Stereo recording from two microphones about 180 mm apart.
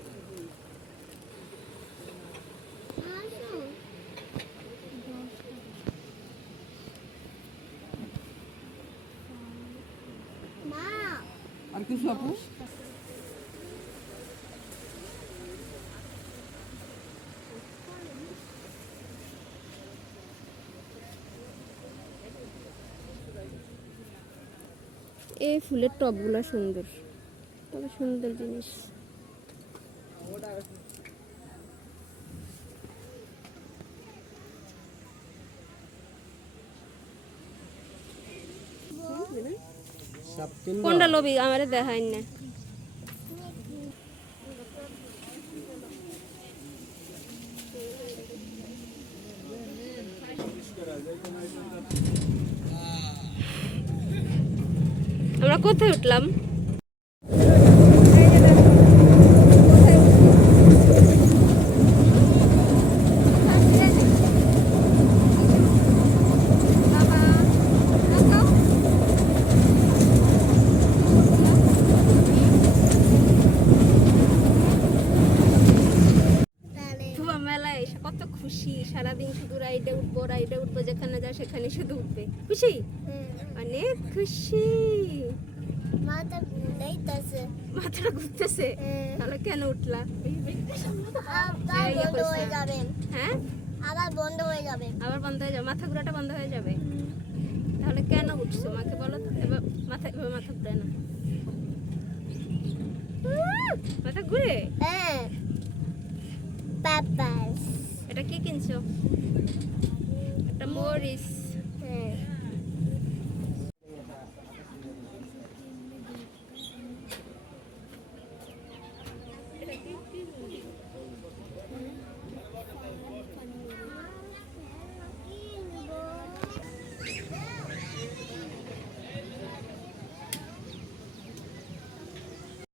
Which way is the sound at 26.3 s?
15° right (ahead or behind).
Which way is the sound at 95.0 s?
15° right (ahead or behind).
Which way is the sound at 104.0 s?
10° right (ahead or behind).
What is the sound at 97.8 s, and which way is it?
Speech, 15° right (ahead or behind).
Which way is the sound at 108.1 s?
5° right (ahead or behind).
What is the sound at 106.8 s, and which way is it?
A child's voice, 15° left (ahead or behind).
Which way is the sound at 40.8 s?
5° left (ahead or behind).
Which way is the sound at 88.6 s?
15° right (ahead or behind).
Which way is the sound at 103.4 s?
15° left (ahead or behind).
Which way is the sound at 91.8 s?
15° right (ahead or behind).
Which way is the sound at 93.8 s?
20° left (ahead or behind).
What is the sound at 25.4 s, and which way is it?
Speech, 30° right (ahead or behind).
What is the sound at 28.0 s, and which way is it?
Speech, 5° right (ahead or behind).